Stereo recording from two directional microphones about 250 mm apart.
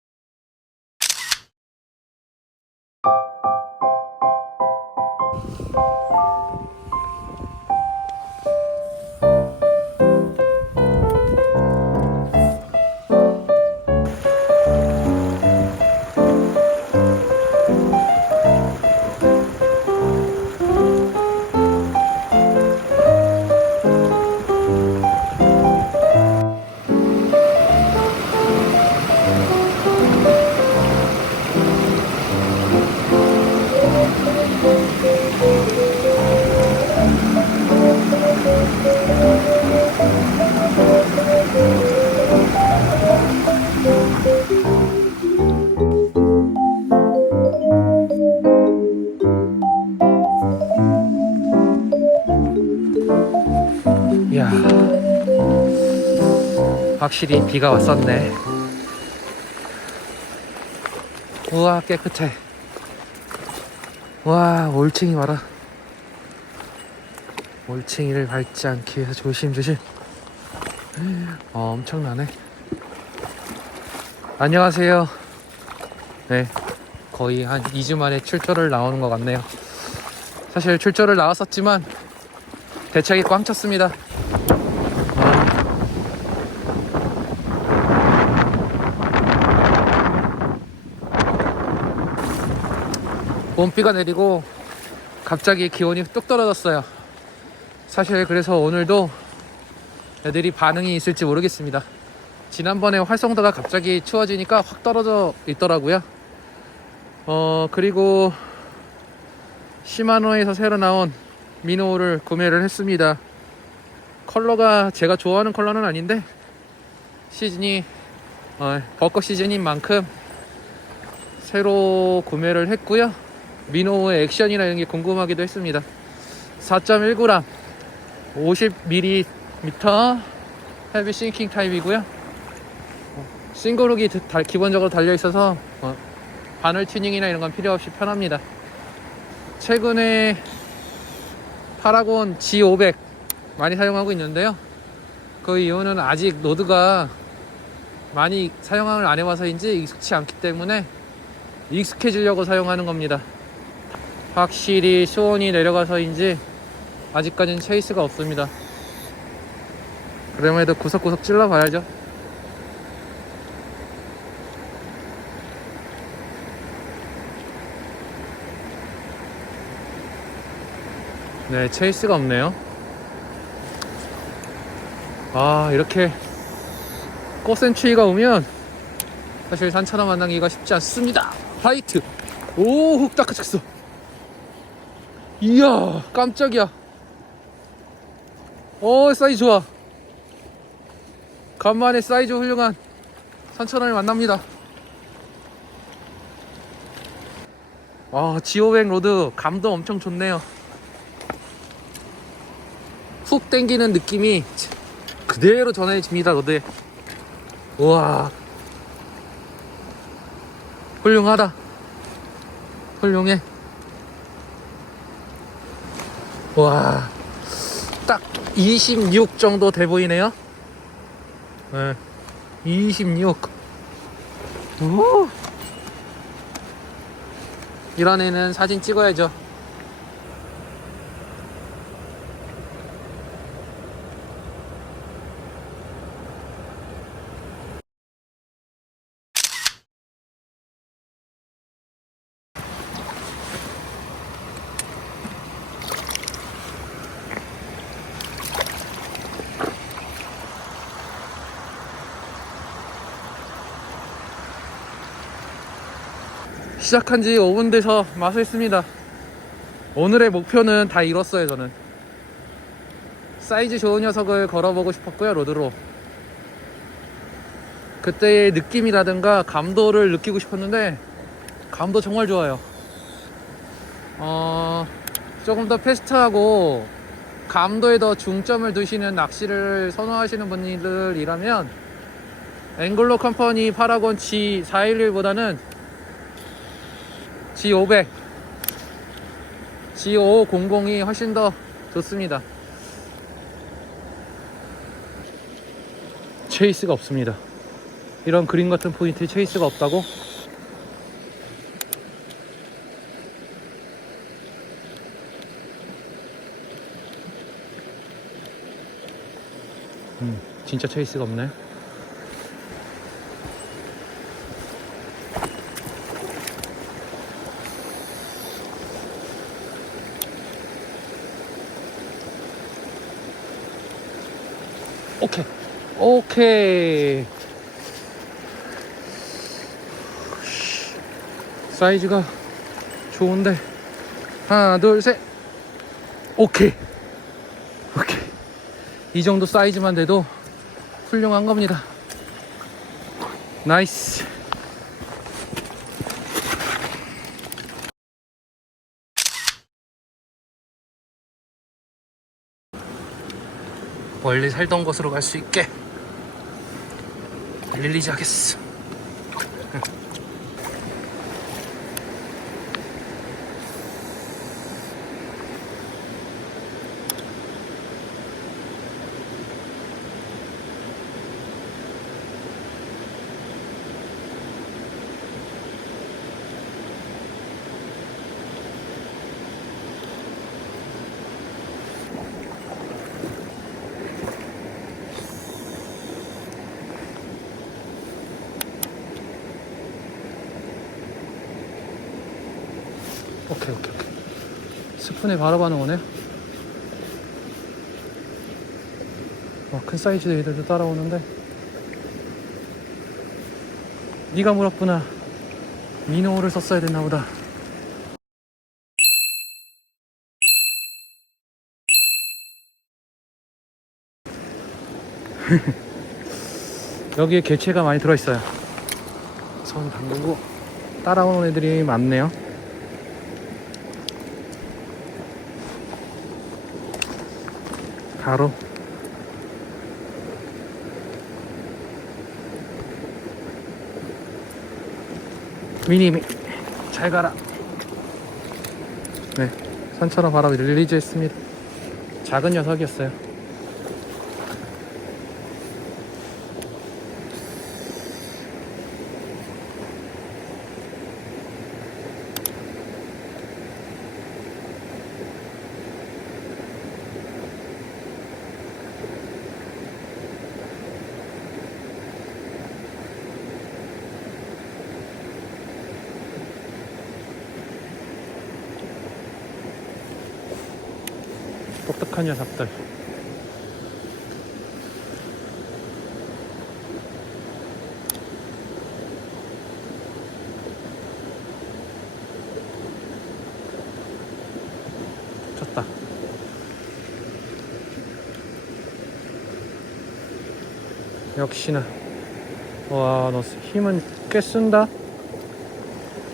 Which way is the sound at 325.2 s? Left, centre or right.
Centre.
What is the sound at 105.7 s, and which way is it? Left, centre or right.
Speech, centre.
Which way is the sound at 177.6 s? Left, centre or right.
Centre.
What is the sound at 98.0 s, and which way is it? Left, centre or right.
Speech, centre.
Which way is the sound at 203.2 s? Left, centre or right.
Centre.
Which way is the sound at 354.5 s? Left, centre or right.
Centre.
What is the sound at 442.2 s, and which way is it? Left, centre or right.
Speech, centre.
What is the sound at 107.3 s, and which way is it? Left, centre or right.
Speech, centre.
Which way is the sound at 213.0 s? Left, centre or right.
Centre.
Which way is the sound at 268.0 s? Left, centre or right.
Centre.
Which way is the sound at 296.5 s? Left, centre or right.
Centre.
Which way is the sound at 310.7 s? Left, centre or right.
Centre.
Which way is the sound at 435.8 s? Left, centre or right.
Centre.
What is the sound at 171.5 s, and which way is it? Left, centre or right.
Speech, centre.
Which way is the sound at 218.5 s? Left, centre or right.
Centre.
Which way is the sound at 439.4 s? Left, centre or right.
Centre.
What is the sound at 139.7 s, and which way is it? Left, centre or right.
Speech, centre.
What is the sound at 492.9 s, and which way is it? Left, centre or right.
Speech, centre.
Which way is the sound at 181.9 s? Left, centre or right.
Centre.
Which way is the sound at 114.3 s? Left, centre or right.
Centre.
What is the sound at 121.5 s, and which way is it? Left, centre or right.
Speech, centre.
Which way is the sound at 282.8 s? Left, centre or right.
Centre.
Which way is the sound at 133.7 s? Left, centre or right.
Centre.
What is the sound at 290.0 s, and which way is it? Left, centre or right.
Speech, centre.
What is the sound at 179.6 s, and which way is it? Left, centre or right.
Speech, centre.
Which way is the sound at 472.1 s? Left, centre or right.
Centre.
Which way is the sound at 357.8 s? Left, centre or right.
Centre.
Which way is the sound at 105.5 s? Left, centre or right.
Left.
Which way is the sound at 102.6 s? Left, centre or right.
Centre.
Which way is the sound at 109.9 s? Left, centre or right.
Centre.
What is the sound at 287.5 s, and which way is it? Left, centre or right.
Speech, centre.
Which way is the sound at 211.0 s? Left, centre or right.
Centre.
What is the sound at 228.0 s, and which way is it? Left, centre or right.
Speech, centre.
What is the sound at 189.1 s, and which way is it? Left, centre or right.
Speech, centre.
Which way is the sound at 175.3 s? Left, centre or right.
Centre.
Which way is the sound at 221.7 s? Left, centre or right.
Centre.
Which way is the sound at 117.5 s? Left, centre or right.
Left.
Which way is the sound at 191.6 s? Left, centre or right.
Centre.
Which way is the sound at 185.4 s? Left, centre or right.
Centre.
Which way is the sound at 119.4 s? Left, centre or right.
Centre.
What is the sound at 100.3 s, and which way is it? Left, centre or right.
Speech, centre.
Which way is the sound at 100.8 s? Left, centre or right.
Left.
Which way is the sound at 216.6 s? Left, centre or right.
Centre.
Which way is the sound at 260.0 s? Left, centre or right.
Centre.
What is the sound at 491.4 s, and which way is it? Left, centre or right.
Speech, centre.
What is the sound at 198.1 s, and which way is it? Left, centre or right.
Speech, centre.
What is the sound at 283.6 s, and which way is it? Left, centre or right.
Speech, centre.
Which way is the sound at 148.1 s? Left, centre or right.
Centre.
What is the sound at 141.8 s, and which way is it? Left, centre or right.
Speech, centre.